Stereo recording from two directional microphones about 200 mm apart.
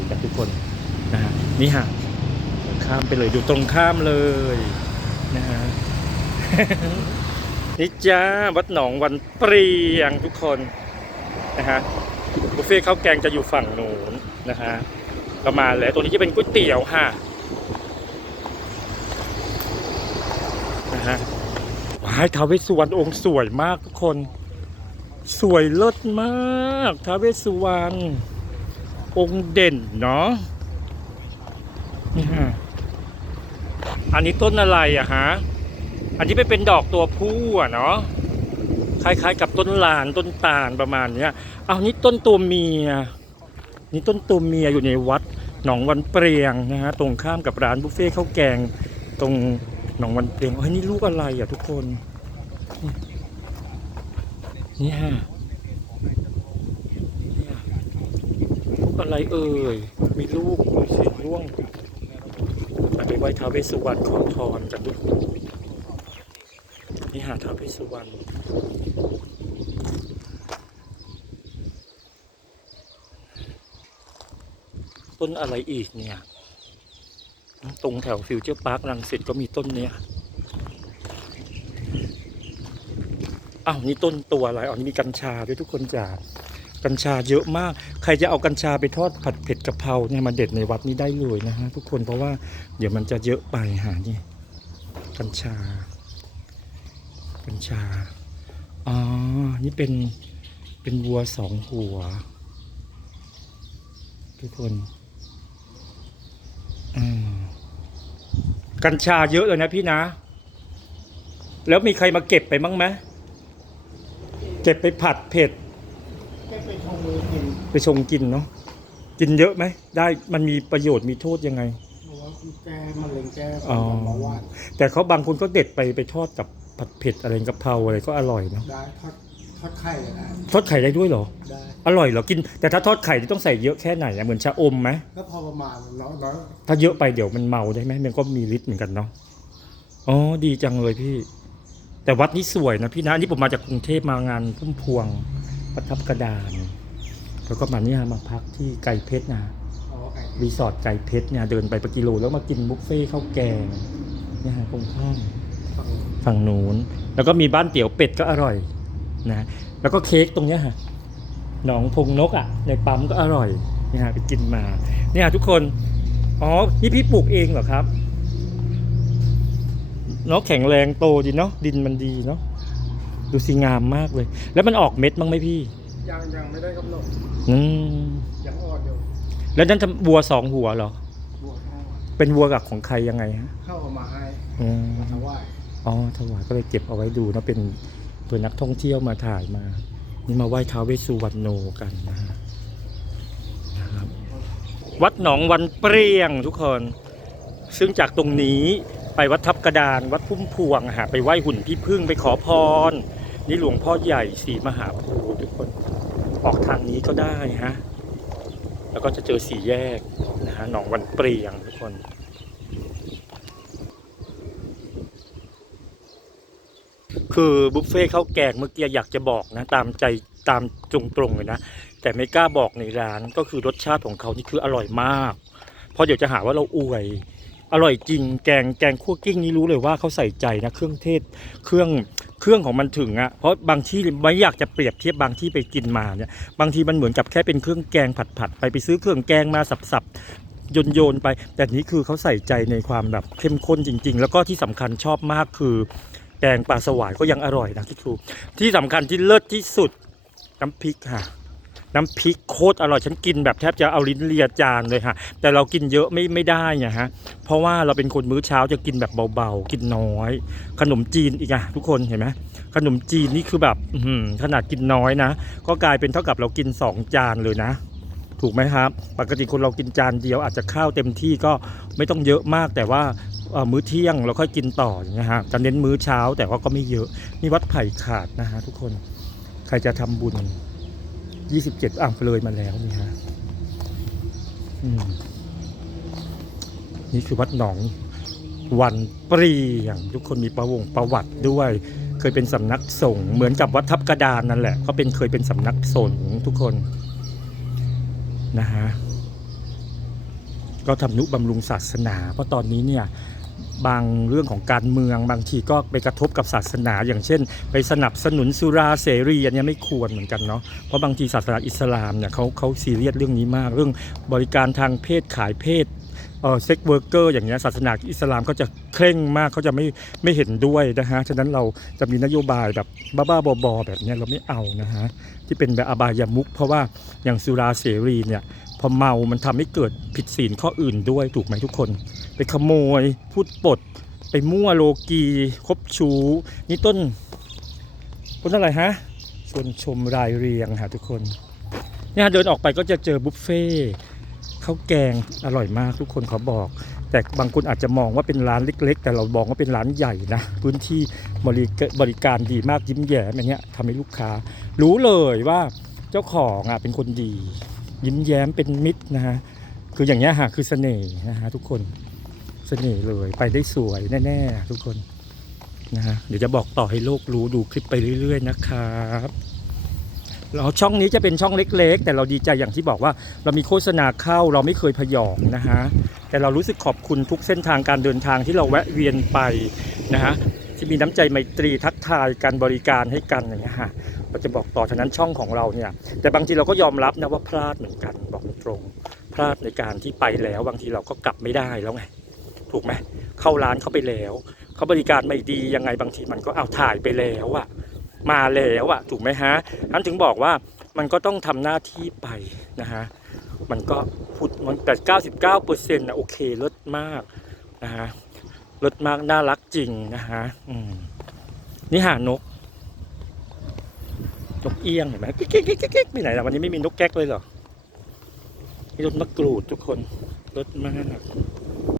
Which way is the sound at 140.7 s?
5° left (ahead or behind).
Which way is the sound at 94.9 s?
Centre (ahead or behind).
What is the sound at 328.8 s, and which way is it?
Speech, 15° left (ahead or behind).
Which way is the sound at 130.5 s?
20° left (ahead or behind).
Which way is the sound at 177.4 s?
10° left (ahead or behind).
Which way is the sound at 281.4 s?
20° left (ahead or behind).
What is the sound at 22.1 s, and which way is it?
Speech, 10° left (ahead or behind).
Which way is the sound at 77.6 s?
5° left (ahead or behind).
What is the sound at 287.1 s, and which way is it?
A man's voice, 15° left (ahead or behind).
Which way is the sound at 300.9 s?
10° left (ahead or behind).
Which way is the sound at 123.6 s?
20° left (ahead or behind).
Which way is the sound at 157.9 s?
10° left (ahead or behind).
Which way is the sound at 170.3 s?
10° left (ahead or behind).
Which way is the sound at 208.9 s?
5° left (ahead or behind).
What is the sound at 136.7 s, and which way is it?
Speech, 20° left (ahead or behind).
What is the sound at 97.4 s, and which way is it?
Speech, 5° left (ahead or behind).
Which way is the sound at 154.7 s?
25° left (ahead or behind).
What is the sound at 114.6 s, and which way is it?
A man's voice, 20° left (ahead or behind).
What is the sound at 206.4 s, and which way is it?
Speech, 15° left (ahead or behind).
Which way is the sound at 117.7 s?
15° left (ahead or behind).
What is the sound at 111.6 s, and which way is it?
Speech, 10° left (ahead or behind).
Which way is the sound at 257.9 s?
5° left (ahead or behind).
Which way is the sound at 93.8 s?
5° right (ahead or behind).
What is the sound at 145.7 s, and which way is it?
Speech, 15° left (ahead or behind).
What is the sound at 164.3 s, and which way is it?
Speech, 10° left (ahead or behind).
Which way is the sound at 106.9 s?
Centre (ahead or behind).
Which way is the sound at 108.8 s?
5° left (ahead or behind).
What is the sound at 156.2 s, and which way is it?
A man's voice, 5° left (ahead or behind).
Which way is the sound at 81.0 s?
10° left (ahead or behind).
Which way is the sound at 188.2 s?
25° left (ahead or behind).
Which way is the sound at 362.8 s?
15° left (ahead or behind).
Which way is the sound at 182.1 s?
15° left (ahead or behind).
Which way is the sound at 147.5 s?
10° left (ahead or behind).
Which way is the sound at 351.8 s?
20° left (ahead or behind).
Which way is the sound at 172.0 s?
20° left (ahead or behind).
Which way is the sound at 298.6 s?
10° left (ahead or behind).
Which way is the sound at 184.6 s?
15° left (ahead or behind).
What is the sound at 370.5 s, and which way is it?
Speech, 10° left (ahead or behind).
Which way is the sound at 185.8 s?
20° left (ahead or behind).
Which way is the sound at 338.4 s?
15° left (ahead or behind).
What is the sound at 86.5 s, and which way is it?
Speech, centre (ahead or behind).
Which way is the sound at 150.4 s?
20° left (ahead or behind).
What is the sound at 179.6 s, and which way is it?
Speech, 5° left (ahead or behind).